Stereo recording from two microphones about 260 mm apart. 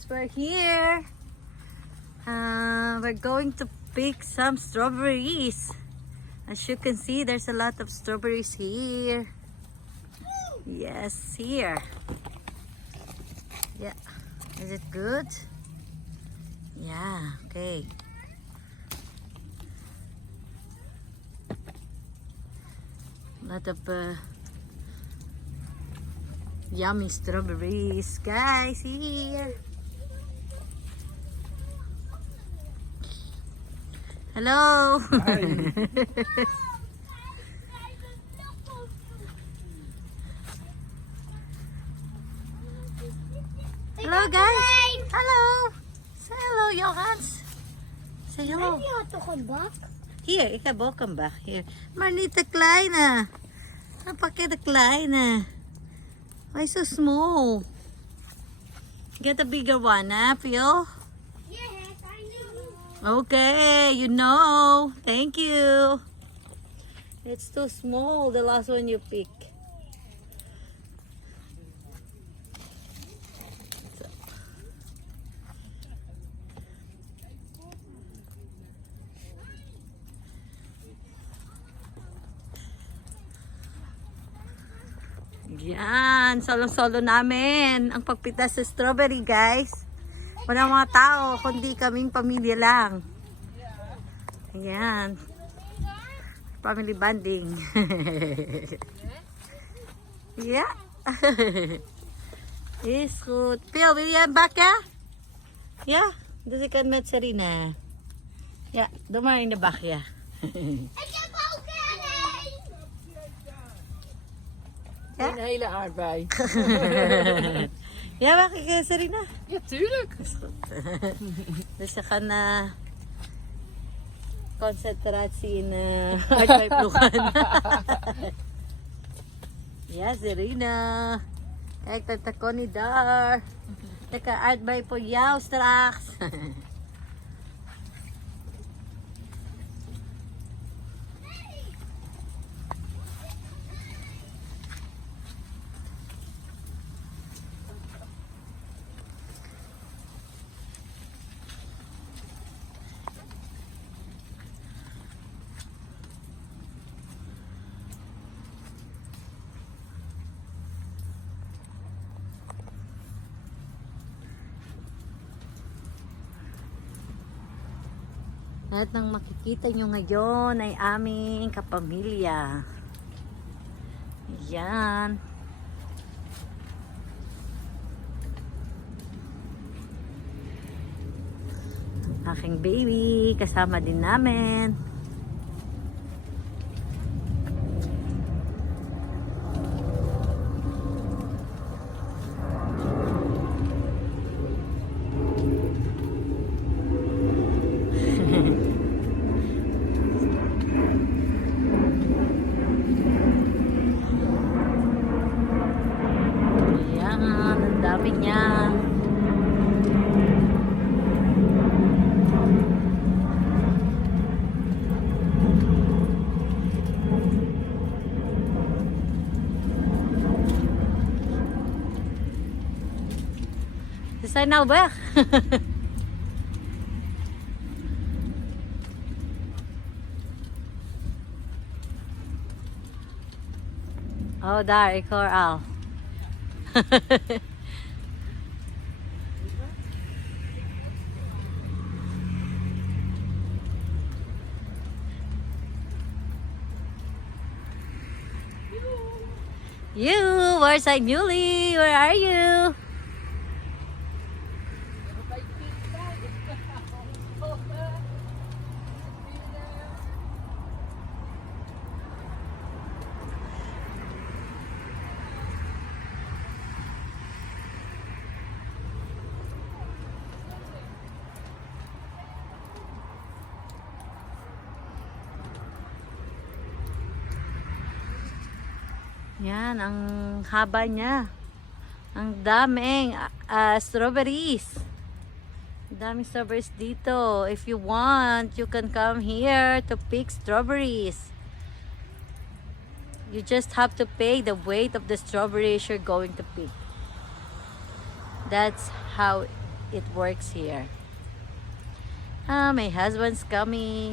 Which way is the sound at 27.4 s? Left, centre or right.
Centre.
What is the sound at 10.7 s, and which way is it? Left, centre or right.
Speech, centre.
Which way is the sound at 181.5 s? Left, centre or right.
Centre.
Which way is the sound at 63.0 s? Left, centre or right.
Centre.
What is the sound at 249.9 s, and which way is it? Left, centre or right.
Speech, centre.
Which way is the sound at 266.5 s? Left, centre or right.
Left.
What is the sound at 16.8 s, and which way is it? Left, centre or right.
Speech, centre.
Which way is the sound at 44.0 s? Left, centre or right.
Centre.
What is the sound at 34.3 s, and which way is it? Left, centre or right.
Speech, centre.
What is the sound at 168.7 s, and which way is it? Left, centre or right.
Speech, centre.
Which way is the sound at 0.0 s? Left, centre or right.
Centre.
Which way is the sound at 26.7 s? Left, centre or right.
Centre.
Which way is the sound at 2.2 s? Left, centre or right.
Centre.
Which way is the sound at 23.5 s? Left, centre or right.
Centre.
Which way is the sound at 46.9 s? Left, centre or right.
Centre.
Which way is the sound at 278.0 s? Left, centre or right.
Left.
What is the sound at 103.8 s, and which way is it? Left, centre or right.
Speech, centre.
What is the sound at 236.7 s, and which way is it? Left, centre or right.
Speech, centre.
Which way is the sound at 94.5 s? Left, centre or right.
Centre.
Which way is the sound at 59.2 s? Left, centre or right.
Right.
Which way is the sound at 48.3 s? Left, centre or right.
Right.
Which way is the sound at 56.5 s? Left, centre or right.
Centre.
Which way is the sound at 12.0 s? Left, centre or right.
Right.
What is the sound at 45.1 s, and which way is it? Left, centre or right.
Child singing, centre.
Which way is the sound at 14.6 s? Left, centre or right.
Centre.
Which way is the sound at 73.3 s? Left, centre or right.
Right.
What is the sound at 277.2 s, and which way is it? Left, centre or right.
Vehicle, left.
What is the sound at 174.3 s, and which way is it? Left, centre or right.
Speech, centre.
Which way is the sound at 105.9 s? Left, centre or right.
Right.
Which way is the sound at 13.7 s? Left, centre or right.
Centre.